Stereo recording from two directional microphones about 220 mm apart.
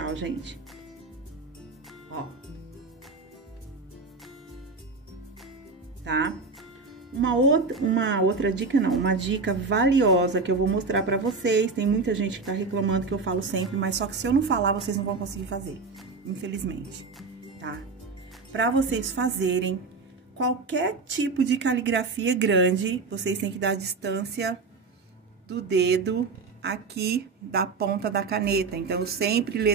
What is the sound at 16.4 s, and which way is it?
A woman's voice, 55° right (ahead or behind).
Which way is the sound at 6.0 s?
55° right (ahead or behind).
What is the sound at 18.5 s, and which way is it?
A woman's voice, 55° right (ahead or behind).